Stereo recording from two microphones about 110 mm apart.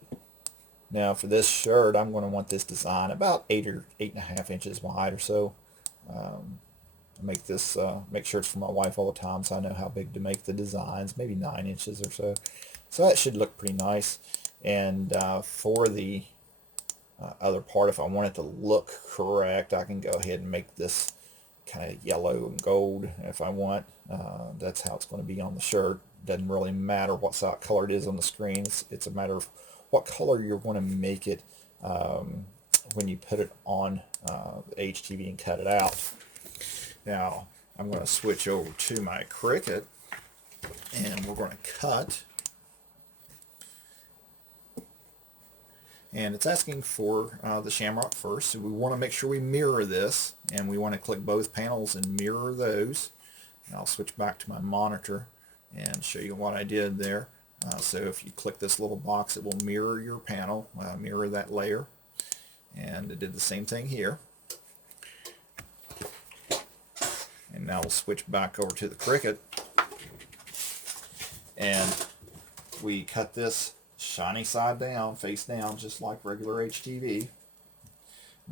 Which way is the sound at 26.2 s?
75° right (ahead or behind).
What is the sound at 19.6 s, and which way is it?
Speech, 80° right.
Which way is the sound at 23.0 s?
75° right (ahead or behind).